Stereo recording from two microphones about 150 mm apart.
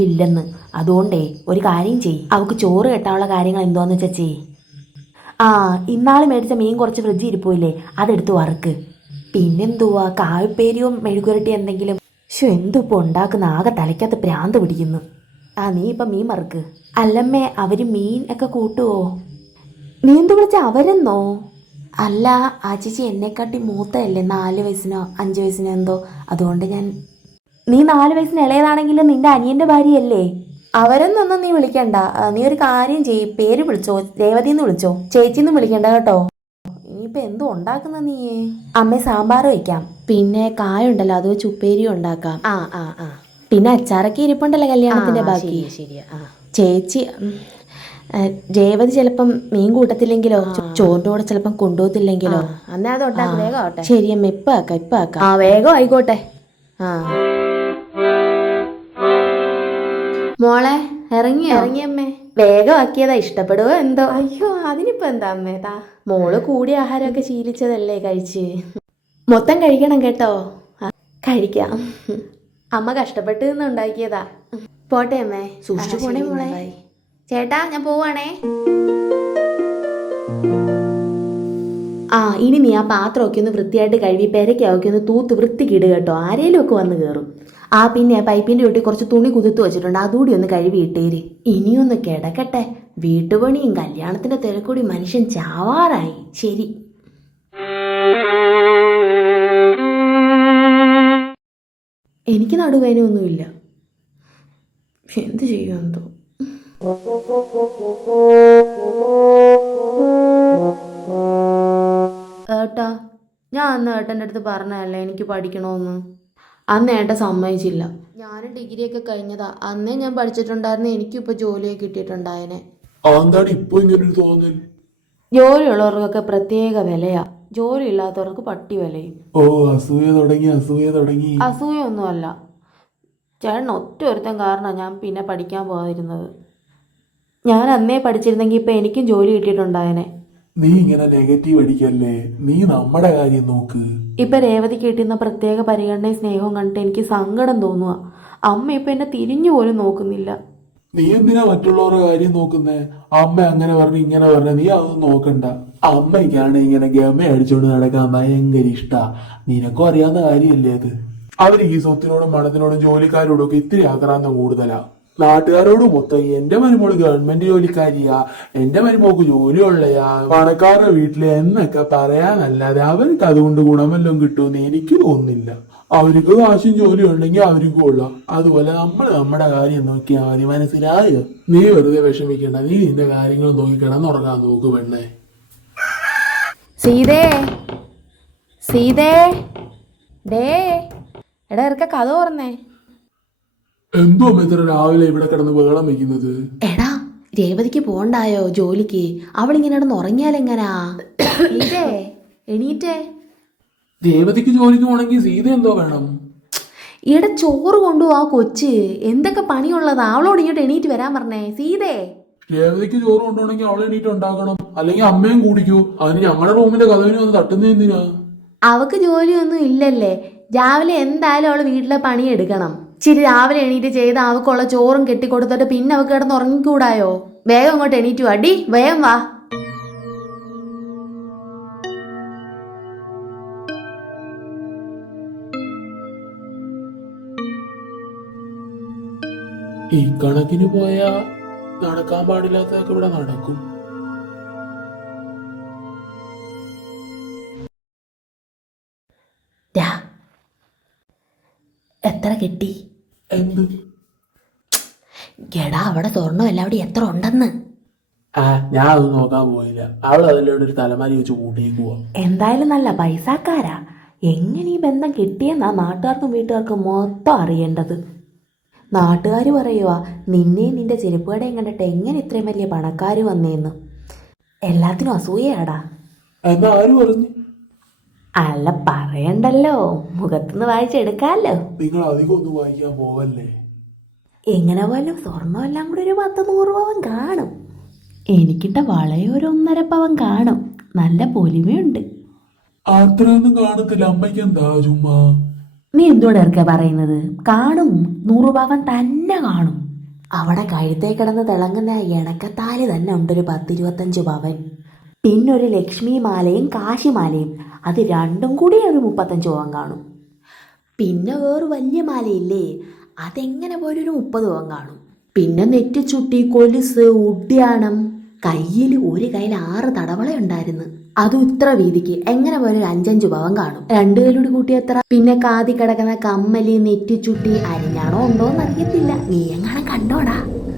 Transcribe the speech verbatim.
ഇല്ലെന്ന്. അതുകൊണ്ടേ ഒരു കാര്യം ചെയ്യ്, അവൾക്ക് ചോറ് കെട്ടാനുള്ള കാര്യങ്ങൾ എന്തോന്ന് വെച്ചാ ചെയ്യ്. ആ ഇന്നാള് മേടിച്ച മീൻ കുറച്ച് ഫ്രിഡ്ജിൽ ഇരിപ്പില്ലേ, അതെടുത്ത് വറുക്ക്. പിന്നെന്തുവാ കായപ്പേരിയും മെഴുകുരട്ടി എന്തെങ്കിലും. ശോ എന്തിപ്പോൾ ഉണ്ടാക്കുന്ന, ആകെ തലയ്ക്കകത്ത് പ്രാന്ത് പിടിക്കുന്നു. ആ നീ ഇപ്പം മീൻ മറുക്ക്. അല്ലമ്മേ അവര് മീൻ ഒക്കെ കൂട്ടുവോ? നീ എന്തു വിളിച്ച അവരെന്നോ? അല്ല ആ ചേച്ചി എന്നെക്കാട്ടി മൂത്തയല്ലേ, നാല് വയസ്സിനോ അഞ്ച് വയസ്സിനോ എന്തോ, അതുകൊണ്ട് ഞാൻ. നീ നാല് വയസ്സിന് ഇളയതാണെങ്കിലും നിന്റെ അനിയന്റെ ഭാര്യയല്ലേ. അവരെന്നൊന്നും നീ വിളിക്കണ്ട. നീ ഒരു കാര്യം ചെയ്യ്, പേര് വിളിച്ചോ, രേവതിന്ന് വിളിച്ചോ, ചേച്ചിന്ന് വിളിക്കണ്ട കേട്ടോ. ഇനിയിപ്പോ എന്തോ ഉണ്ടാക്കുന്ന നീ? അമ്മ സാമ്പാർ വയ്ക്കാം, പിന്നെ കായുണ്ടല്ലോ അത് വെച്ച് ഉപ്പേരിയും ഉണ്ടാക്കാം. ആ ആ ആ പിന്നെ അച്ചാറൊക്കെ ഇരിപ്പുണ്ടല്ലോ കല്യാണത്തിന്റെ ബാക്കി. ശരിയാ. ആ ചേച്ചി രേവതി ചിലപ്പം മീൻ കൂട്ടത്തില്ലെങ്കിലോ, ചോറിന്റെ കൂടെ ചിലപ്പം കൊണ്ടുപോകത്തില്ലെങ്കിലോ. എന്നാ അത് ഒട്ടാ വേഗം ആവട്ടെ. ശരി അമ്മ ഇപ്പൊ ആക്കാം ഇപ്പൊ ആക്കാം. ആ വേഗം ആയിക്കോട്ടെ. ആ മോളെ ഇറങ്ങി ഇറങ്ങിയമ്മേ. വേഗം ആക്കിയതാ, ഇഷ്ടപ്പെടുവോ എന്തോ. അയ്യോ അതിനിപ്പോ എന്താ അമ്മേ, താ മോള് കൂടിയ ആഹാരമൊക്കെ ശീലിച്ചതല്ലേ കഴിച്ച്. മൊത്തം കഴിക്കണം കേട്ടോ. കഴിക്കാം. അമ്മ കഷ്ടപ്പെട്ട് നിന്ന് ഉണ്ടാക്കിയതാ. പോട്ടെ അമ്മേ, സൂക്ഷിച്ചു പോണേ മോളെ. ചേട്ടാ ഞാൻ പോവാണേ. ആ ഇനി നീ ആ പാത്രമൊക്കെ ഒന്ന് വൃത്തിയായിട്ട് കഴുകി പെരയ്ക്കൊക്കെ ഒന്ന് തൂത്ത് വൃത്തിക്കിട് കേട്ടോ, ആരേലും ഒക്കെ വന്ന് കയറും. ആ പിന്നെ പൈപ്പിൻ്റെ ചുട്ടി കുറച്ച് തുണി കുതിർത്ത് വെച്ചിട്ടുണ്ട്, അതുകൂടി ഒന്ന് കഴുകി ഇട്ടേര്. ഇനിയൊന്ന് കിടക്കട്ടെ, വീട്ടുപണിയും കല്യാണത്തിന്റെ തിരക്കൂടി മനുഷ്യൻ ചാവാറായി. ശരി. എനിക്ക് നടുവേനൊന്നുമില്ല, എന്ത് ചെയ്യുമെന്തോ. ഏട്ടാ ഞാൻ അന്ന് ഏട്ടൻ്റെ അടുത്ത് പറഞ്ഞതല്ലേ എനിക്ക് പഠിക്കണമെന്ന്. അന്ന് ഏട്ടൻ സമ്മതിച്ചില്ല. ഞാൻ ഡിഗ്രിയൊക്കെ കഴിഞ്ഞതാ, അന്നേ ഞാൻ പഠിച്ചിട്ടുണ്ടായിരുന്നു, എനിക്കിപ്പോൾ ജോലിയൊക്കെ കിട്ടിയിട്ടുണ്ടായനെ. ജോലിയുള്ളവർക്കൊക്കെ പ്രത്യേക വിലയാ, ജോലി ഇല്ലാത്തവർക്ക് പട്ടി വിലയും. ഓ അസൂയ തുടങ്ങി അസൂയ തുടങ്ങി. അസൂയ ഒന്നുമല്ല ചേട്ടൻ, ഒറ്റ ഒരുത്തൻ കാരണം ഞാൻ പിന്നെ പഠിക്കാൻ പോകാതിരുന്നത്. ഞാൻ അന്നേ പഠിച്ചിരുന്നെങ്കിൽ ഇപ്പൊ എനിക്കും ജോലി കിട്ടിയിട്ടുണ്ടായനെ. നീ ഇങ്ങനെ നെഗറ്റീവ് അടിക്കല്ലേ, നീ നമ്മുടെ കാര്യം നോക്ക്. ഇപ്പൊ രേവതിക്ക് കിട്ടുന്ന പ്രത്യേക പരിഗണനയും സ്നേഹവും കണ്ടിട്ട് എനിക്ക് സങ്കടം തോന്നുക. അമ്മ ഇപ്പൊ എന്നെ തിരിഞ്ഞു പോലും നോക്കുന്നില്ല. നീ എന്തിനാ മറ്റുള്ളവരുടെ കാര്യം നോക്കുന്നേ? അമ്മ അങ്ങനെ പറഞ്ഞു ഇങ്ങനെ പറഞ്ഞ നീ അതൊന്നും നോക്കണ്ട. അമ്മയ്ക്കാണ് ഇങ്ങനെ ഗമ അടിച്ചോണ്ട് നടക്കാൻ ഭയങ്കര ഇഷ്ടാ. നിനക്കും അറിയാവുന്ന കാര്യമല്ലേ അത്. അവര് ഈ സ്വത്തിനോടും മണത്തിനോടും ജോലിക്കാരോടും ഒക്കെ ഇത്തിരി ആക്രാന്തം കൂടുതലാ. നാട്ടുകാരോട് മൊത്തം എന്റെ മരുമോള് ഗവൺമെന്റ് ജോലിക്കാരിയാ, എന്റെ മരുമോക്ക് ജോലിയുള്ളയാ, പണക്കാരുടെ വീട്ടില് എന്നൊക്കെ പറയാനല്ലാതെ അവർക്ക് അതുകൊണ്ട് ഗുണമെല്ലാം കിട്ടുമെന്ന് എനിക്ക് തോന്നുന്നില്ല. അവർക്ക് കാശും ജോലി ഉണ്ടെങ്കിൽ അവർക്കും കൊള്ളാം. അതുപോലെ നമ്മൾ നമ്മുടെ കാര്യം നോക്കിയാൽ മതി, മനസ്സിലായോ? നീ വെറുതെ വിഷമിക്കണ്ട, നീ നിന്റെ കാര്യങ്ങൾ നോക്കി കിടന്നുറങ്ങാൻ നോക്ക് പെണ്ണേ. സീതേ സീതേ ഡേ എടാ ഇറക്ക കഥ ഓർന്നേ. എന്തോ ഇത്ര രാവിലെ ഇവിടെ കിടന്ന് ബഹളം വെക്കുന്നത്? എടാ രേവതിക്ക് പോണ്ടായോ ജോലിക്ക്? അവളിങ്ങനെ കിടന്ന് ഉറങ്ങിയാലെങ്ങനാ? സീതേ എണീറ്റേ. രേവതിക്ക് ജോലിക്ക് പോണെങ്കിൽ സീത എന്തോ വേണം? ഇവിടെ ചോറ് കൊണ്ടുപോവാ കൊച്ച്. എന്തൊക്കെ പണിയുള്ളതാ? അവളോട് ഇങ്ങോട്ട് എണീറ്റ് വരാൻ പറഞ്ഞേ. സീതേ രേവതിക്ക് ചോറ് കൊണ്ടുപോകണമെങ്കിൽ അവളെ എണീറ്റ് ഉണ്ടാക്കണം, അല്ലെങ്കിൽ അമ്മയും കൂടിക്കൂ. അതിന് ഞങ്ങളുടെ റൂമിന്റെ കഥവിന് വന്ന് തട്ടുന്ന എന്തിനാ? അവക്ക് ജോലിയൊന്നും ഇല്ലല്ലേ. രാവിലെ എന്തായാലും അവള് വീട്ടിലെ പണി എടുക്കണം. ഇച്ചിരി രാവിലെ എണീറ്റ് ചെയ്ത് അവക്കുള്ള ചോറും കെട്ടിക്കൊടുത്തിട്ട് പിന്നെ അവക്ക് കിടന്ന് ഉറങ്ങിക്കൂടായോ? വേഗം അങ്ങോട്ട് എണീറ്റു അടി, വേഗം വാ. ഈ കണക്കിന് പോയാ നടക്കാൻ പാടില്ലാത്തതൊക്കെ ഇവിടെ നടക്കും. എത്ര കിട്ടി? എന്ത്? എടാ അവിടെ സ്വർണ്ണം എല്ലാവിടെ എത്ര ഉണ്ടെന്ന്. ആ ഞാൻ അത് നോക്കാൻ പോയില്ല. അവൾ അതിലൂടെ ഒരു തലമാരി വെച്ച് കൂട്ടിയേക്കുവാ. എന്തായാലും നല്ല പൈസക്കാരാ. എങ്ങനെ ഈ ബന്ധം കിട്ടിയെന്നാ നാട്ടുകാർക്കും വീട്ടുകാർക്കും മൊത്തം അറിയേണ്ടത്. നാട്ടുകാർ പറയുക നിന്നെയും നിന്റെ ചെരുപ്പുകടയും കണ്ടിട്ട് എങ്ങനെ ഇത്രയും വലിയ പണക്കാർ വന്നേന്ന്. എല്ലാത്തിനും അസൂയയാടാ. അല്ല പറയണ്ടല്ലോ, മുഖത്തുനിന്ന് വായിച്ചെടുക്കാല്ലോ. നിങ്ങൾ അധികം ഒന്നും വായിക്കാൻ പോവല്ലേ. എങ്ങനെ പോലും സ്വർണ്ണം എല്ലാം കൂടെ ഒരു പത്ത് നൂറ് പവൻ കാണും. എനിക്കിട്ട വളയൊരു ഒന്നര പവൻ കാണും. നല്ല പൊലിമയുണ്ട്. അത്രയൊന്നും കാണത്തില്ല. അമ്മയ്ക്ക് എന്താ ചുമ്മാ? നീ എന്തോടെ ഇറക്കാ പറയുന്നത്? കാണും, നൂറ് പവൻ തന്നെ കാണും. അവിടെ കഴുത്തേ കിടന്ന് തിളങ്ങുന്ന ഇണക്കത്താല് തന്നെ ഉണ്ടൊരു പത്തിരുപത്തഞ്ച് പവൻ. പിന്നൊരു ലക്ഷ്മി മാലയും കാശിമാലയും, അത് രണ്ടും കൂടി ഒരു മുപ്പത്തഞ്ച് പവൻ കാണും. പിന്നെ വേറെ വലിയ മാലയില്ലേ, അതെങ്ങനെ പോലും ഒരു മുപ്പത് പവൻ കാണും. പിന്നെ നെറ്റിച്ചുട്ടി, കൊലുസ്, ഉഡ്യാണം, കയ്യിൽ ഒരു കയ്യിൽ ആറ് തടവള ഉണ്ടായിരുന്നു. അതും ഇത്ര വീതിക്ക് എങ്ങനെ പോലെ ഒരു അഞ്ചഞ്ച് പവൻ കാണും. രണ്ടു കയ്യിലൂടെ കൂട്ടി എത്ര? പിന്നെ കാതി കിടക്കുന്ന കമ്മല്, നെറ്റിച്ചുട്ടി, അരിഞ്ഞാണോ ഉണ്ടോന്ന് അറിയത്തില്ല. നീ എങ്ങനെ കണ്ടോടാ?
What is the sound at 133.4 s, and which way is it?
Speech, 10° right (ahead or behind).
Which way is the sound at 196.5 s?
Centre (ahead or behind).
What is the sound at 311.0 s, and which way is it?
A woman's voice, centre (ahead or behind).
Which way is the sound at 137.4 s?
10° right (ahead or behind).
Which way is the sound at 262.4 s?
10° right (ahead or behind).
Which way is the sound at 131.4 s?
5° right (ahead or behind).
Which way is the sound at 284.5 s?
15° right (ahead or behind).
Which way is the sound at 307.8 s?
10° right (ahead or behind).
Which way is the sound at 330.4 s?
Centre (ahead or behind).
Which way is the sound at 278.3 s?
10° right (ahead or behind).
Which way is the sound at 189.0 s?
Centre (ahead or behind).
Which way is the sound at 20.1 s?
20° right (ahead or behind).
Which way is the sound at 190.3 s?
Centre (ahead or behind).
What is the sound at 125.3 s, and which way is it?
Speech, 5° right (ahead or behind).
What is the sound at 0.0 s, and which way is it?
A woman's voice, 10° right (ahead or behind).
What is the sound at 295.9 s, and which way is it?
A woman's voice, 5° right (ahead or behind).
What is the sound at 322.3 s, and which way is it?
A woman's voice, 10° left (ahead or behind).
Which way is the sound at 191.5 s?
Centre (ahead or behind).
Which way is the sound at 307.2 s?
15° right (ahead or behind).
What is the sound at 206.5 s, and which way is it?
A woman's voice, centre (ahead or behind).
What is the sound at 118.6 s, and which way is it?
A woman's voice, 35° right (ahead or behind).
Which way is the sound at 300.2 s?
25° right (ahead or behind).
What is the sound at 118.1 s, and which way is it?
A woman's voice, 20° right (ahead or behind).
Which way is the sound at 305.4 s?
10° right (ahead or behind).